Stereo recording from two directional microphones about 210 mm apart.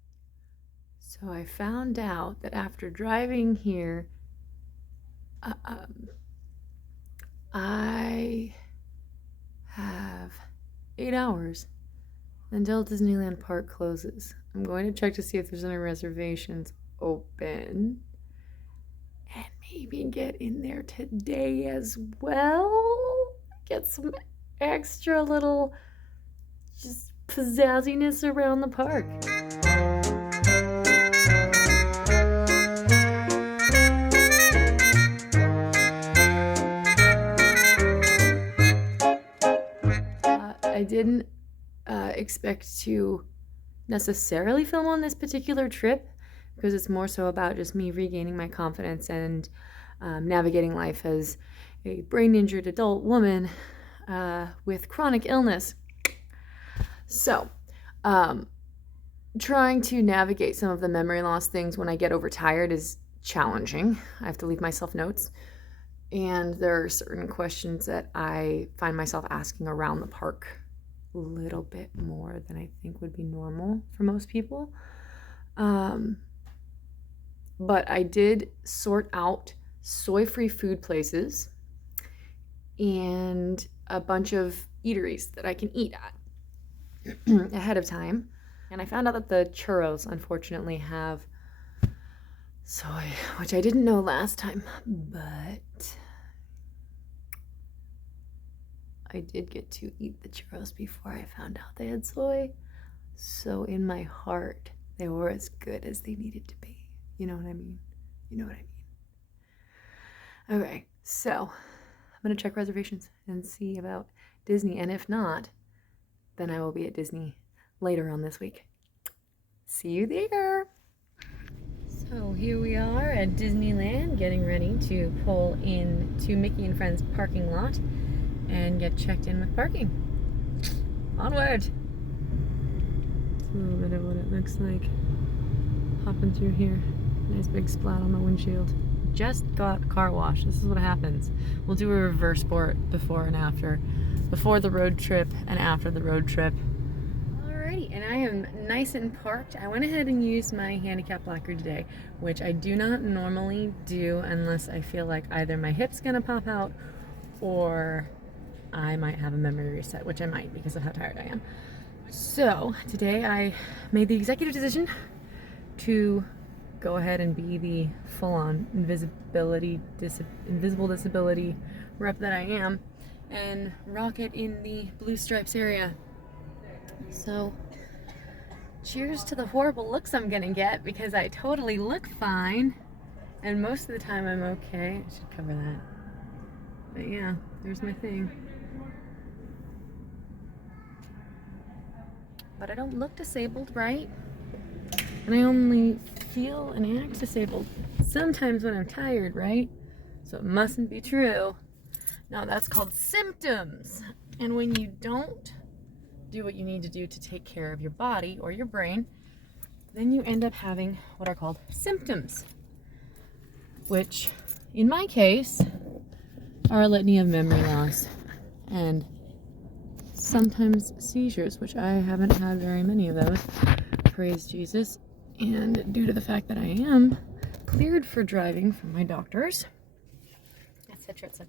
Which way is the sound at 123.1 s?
5° right (ahead or behind).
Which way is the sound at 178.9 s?
10° right (ahead or behind).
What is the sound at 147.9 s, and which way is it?
Speech, 10° right (ahead or behind).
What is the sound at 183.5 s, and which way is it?
Speech, 5° right (ahead or behind).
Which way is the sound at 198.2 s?
5° right (ahead or behind).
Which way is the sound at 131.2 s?
5° right (ahead or behind).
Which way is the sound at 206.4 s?
25° right (ahead or behind).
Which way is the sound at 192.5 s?
10° right (ahead or behind).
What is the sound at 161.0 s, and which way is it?
Speech, 15° right (ahead or behind).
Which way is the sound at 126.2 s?
Centre (ahead or behind).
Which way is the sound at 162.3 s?
20° right (ahead or behind).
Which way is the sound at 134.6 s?
Centre (ahead or behind).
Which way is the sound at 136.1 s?
5° left (ahead or behind).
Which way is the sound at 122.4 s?
55° right (ahead or behind).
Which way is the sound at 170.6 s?
15° right (ahead or behind).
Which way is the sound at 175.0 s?
40° right (ahead or behind).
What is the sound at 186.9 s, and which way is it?
Speech, 10° left (ahead or behind).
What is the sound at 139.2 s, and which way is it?
Speech, 5° right (ahead or behind).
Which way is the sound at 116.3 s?
Centre (ahead or behind).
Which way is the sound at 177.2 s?
20° right (ahead or behind).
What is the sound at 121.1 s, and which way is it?
Walk, centre (ahead or behind).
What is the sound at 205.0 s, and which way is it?
Speech, 15° right (ahead or behind).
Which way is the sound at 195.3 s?
10° right (ahead or behind).